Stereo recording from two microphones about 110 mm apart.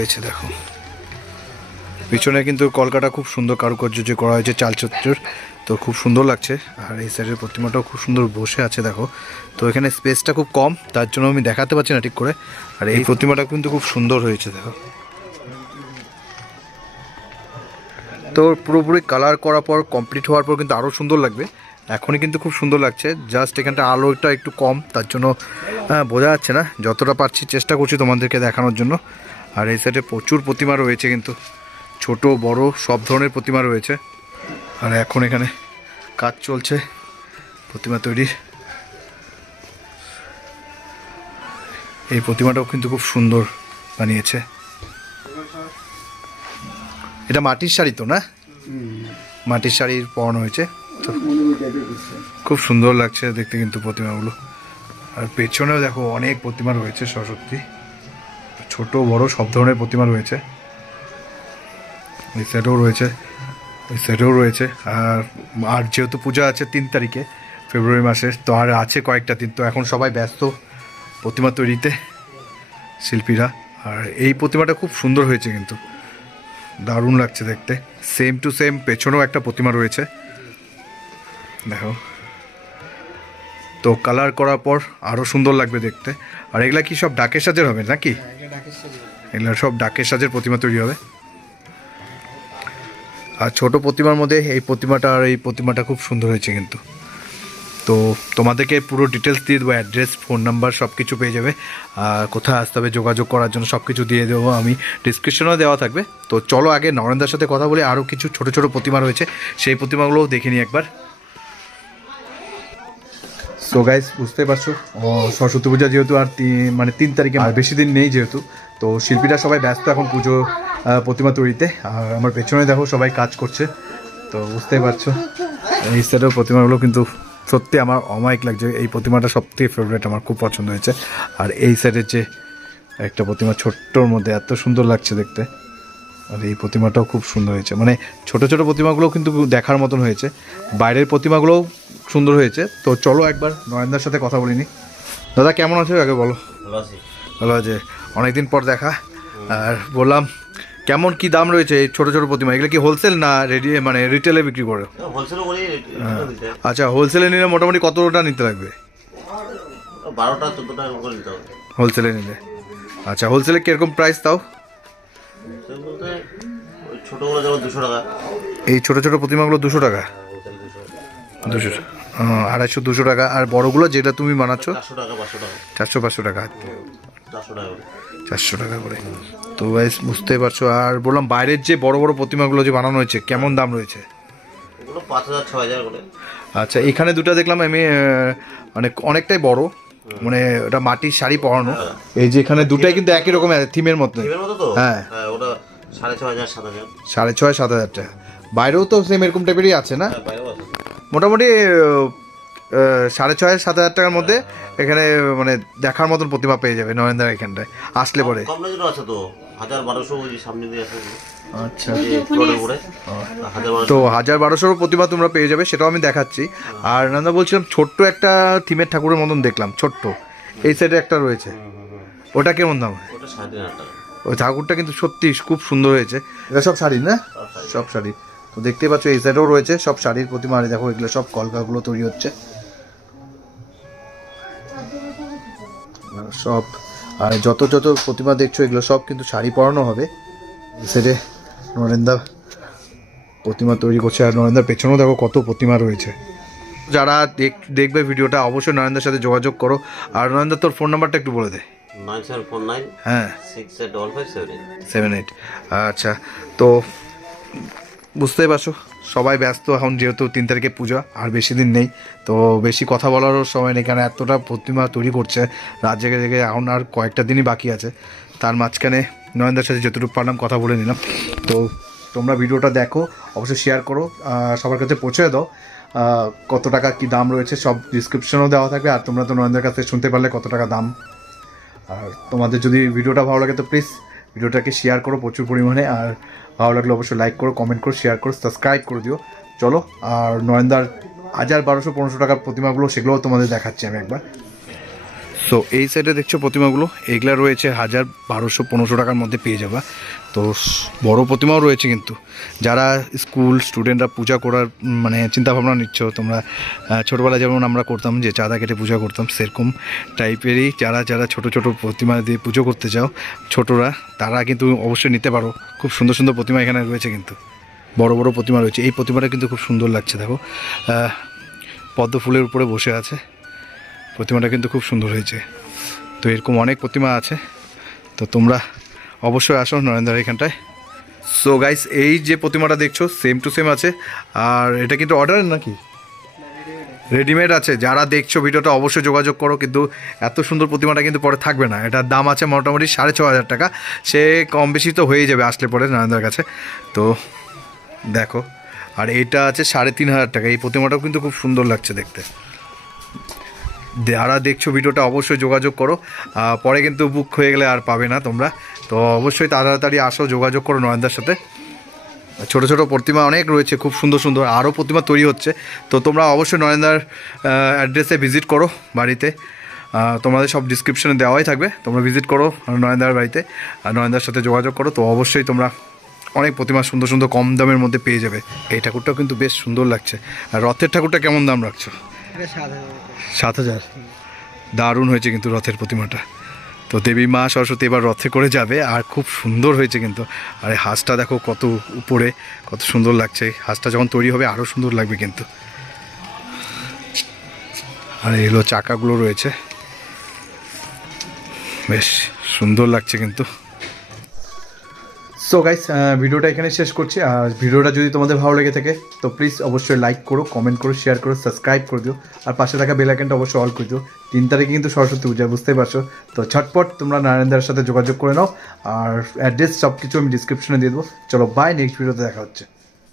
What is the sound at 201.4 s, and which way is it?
Speech, 25° right (ahead or behind).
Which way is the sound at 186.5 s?
Centre (ahead or behind).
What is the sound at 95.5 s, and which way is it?
Speech, centre (ahead or behind).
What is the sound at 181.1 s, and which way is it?
Speech, 20° right (ahead or behind).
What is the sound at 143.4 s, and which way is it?
A man's voice, 50° right (ahead or behind).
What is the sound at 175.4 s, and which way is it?
Speech, 15° right (ahead or behind).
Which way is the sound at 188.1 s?
20° right (ahead or behind).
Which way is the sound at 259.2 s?
25° right (ahead or behind).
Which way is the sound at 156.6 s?
10° right (ahead or behind).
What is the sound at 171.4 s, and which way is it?
Speech, 10° right (ahead or behind).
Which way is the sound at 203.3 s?
35° right (ahead or behind).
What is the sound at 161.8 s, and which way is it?
Speech, 15° right (ahead or behind).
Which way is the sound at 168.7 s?
30° right (ahead or behind).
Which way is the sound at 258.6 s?
10° right (ahead or behind).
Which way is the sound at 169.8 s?
5° right (ahead or behind).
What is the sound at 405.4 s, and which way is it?
Speech, 20° right (ahead or behind).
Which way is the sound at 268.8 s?
20° right (ahead or behind).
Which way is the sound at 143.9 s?
25° right (ahead or behind).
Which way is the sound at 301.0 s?
65° right (ahead or behind).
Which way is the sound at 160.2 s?
45° right (ahead or behind).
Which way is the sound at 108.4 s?
5° right (ahead or behind).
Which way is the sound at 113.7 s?
30° right (ahead or behind).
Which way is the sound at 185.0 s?
45° right (ahead or behind).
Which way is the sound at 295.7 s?
25° right (ahead or behind).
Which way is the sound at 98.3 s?
5° right (ahead or behind).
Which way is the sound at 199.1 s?
40° right (ahead or behind).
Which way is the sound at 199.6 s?
5° right (ahead or behind).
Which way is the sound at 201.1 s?
10° right (ahead or behind).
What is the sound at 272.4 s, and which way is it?
Speech, 30° right (ahead or behind).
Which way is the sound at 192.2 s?
5° left (ahead or behind).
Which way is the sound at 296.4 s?
5° right (ahead or behind).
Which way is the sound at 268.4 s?
40° right (ahead or behind).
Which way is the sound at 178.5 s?
30° right (ahead or behind).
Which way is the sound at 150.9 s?
10° right (ahead or behind).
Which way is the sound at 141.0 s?
5° right (ahead or behind).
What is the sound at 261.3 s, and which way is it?
Speech, 45° right (ahead or behind).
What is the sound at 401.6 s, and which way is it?
Speech, 10° right (ahead or behind).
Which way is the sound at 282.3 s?
40° right (ahead or behind).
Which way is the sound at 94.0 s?
20° right (ahead or behind).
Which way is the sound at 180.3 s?
40° right (ahead or behind).